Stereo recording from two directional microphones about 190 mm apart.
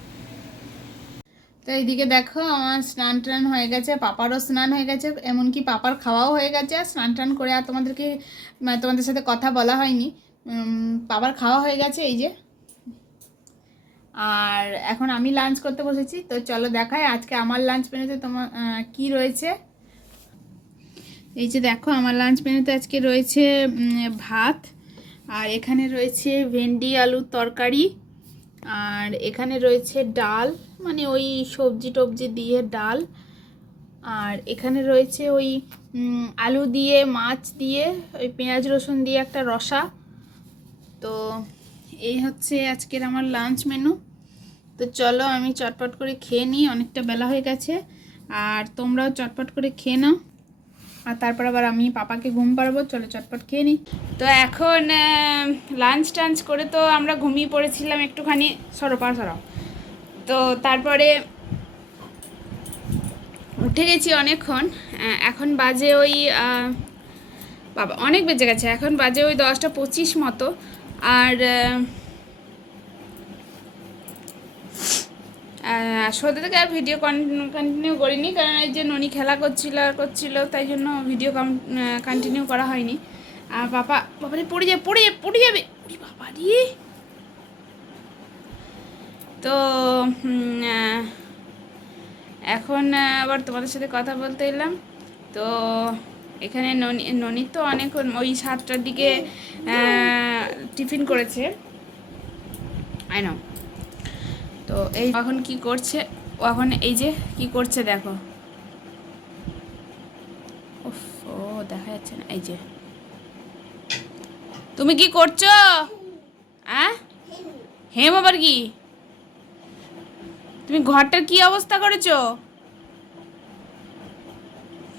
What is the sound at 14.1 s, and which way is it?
A woman's voice, 10° left (ahead or behind).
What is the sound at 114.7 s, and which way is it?
A woman's voice, 5° left (ahead or behind).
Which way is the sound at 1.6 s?
20° left (ahead or behind).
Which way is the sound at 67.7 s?
Centre (ahead or behind).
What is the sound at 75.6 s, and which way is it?
A woman's voice, centre (ahead or behind).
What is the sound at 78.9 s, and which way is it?
A woman's voice, centre (ahead or behind).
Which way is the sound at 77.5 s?
45° left (ahead or behind).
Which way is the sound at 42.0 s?
Centre (ahead or behind).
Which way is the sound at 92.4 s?
Centre (ahead or behind).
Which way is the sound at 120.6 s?
5° left (ahead or behind).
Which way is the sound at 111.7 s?
5° left (ahead or behind).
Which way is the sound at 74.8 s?
Centre (ahead or behind).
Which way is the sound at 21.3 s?
Centre (ahead or behind).